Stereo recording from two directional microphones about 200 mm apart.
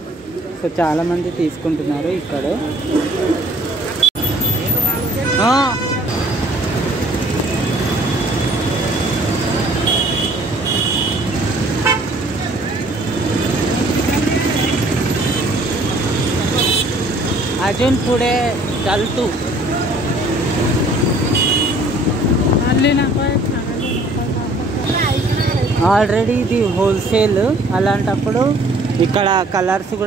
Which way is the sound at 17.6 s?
Centre (ahead or behind).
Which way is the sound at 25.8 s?
Centre (ahead or behind).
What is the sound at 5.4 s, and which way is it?
Speech, centre (ahead or behind).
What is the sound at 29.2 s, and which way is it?
Speech, 20° right (ahead or behind).